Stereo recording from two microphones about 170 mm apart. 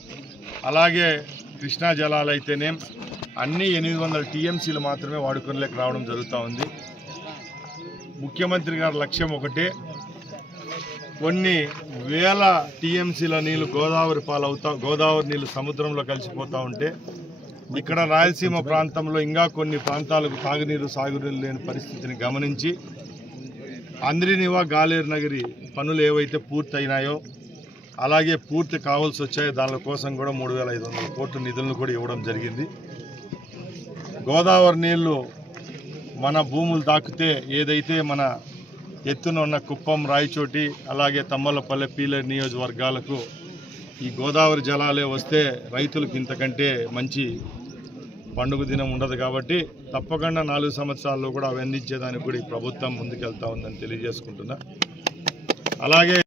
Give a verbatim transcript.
అలాగే కృష్ణా జలాలు అయితేనే అన్ని ఎనిమిది వందల టీఎంసీలు మాత్రమే వాడుకోలేక రావడం జరుగుతూ ఉంది. ముఖ్యమంత్రి గారి లక్ష్యం ఒకటే, కొన్ని వేల టీఎంసీల నీళ్లు గోదావరి పాలవుతా గోదావరి నీళ్లు సముద్రంలో కలిసిపోతూ ఉంటే ఇక్కడ రాయలసీమ ప్రాంతంలో ఇంకా కొన్ని ప్రాంతాలకు తాగునీరు సాగునీరు లేని పరిస్థితిని గమనించి అంద్రినివా గాలేరు నగరి పనులు ఏవైతే పూర్తయినాయో అలాగే పూర్తి కావాల్సి వచ్చాయో దాని కోసం కూడా మూడు వేల ఐదు వందల కోట్ల నిధులను కూడా ఇవ్వడం జరిగింది. గోదావరి నీళ్లు మన భూములు తాకితే ఏదైతే మన ఎత్తున ఉన్న కుప్పం, రాయచోటి అలాగే తమ్మలపల్లె, పీలేరు నియోజకవర్గాలకు ఈ గోదావరి జలాలే వస్తే రైతులకు ఇంతకంటే మంచి పండుగ దినం ఉండదు. కాబట్టి తప్పకుండా నాలుగు సంవత్సరాల్లో కూడా అవి అందించేదానికి కూడా ఈ ప్రభుత్వం ముందుకెళ్తా ఉందని తెలియజేసుకుంటున్నా. అలాగే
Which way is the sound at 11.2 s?
Centre (ahead or behind).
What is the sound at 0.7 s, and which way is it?
Speech, 5° left (ahead or behind).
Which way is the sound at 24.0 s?
Centre (ahead or behind).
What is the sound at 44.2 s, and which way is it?
A man's voice, 5° left (ahead or behind).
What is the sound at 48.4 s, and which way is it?
A man's voice, 5° left (ahead or behind).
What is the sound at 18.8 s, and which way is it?
Speech, 5° right (ahead or behind).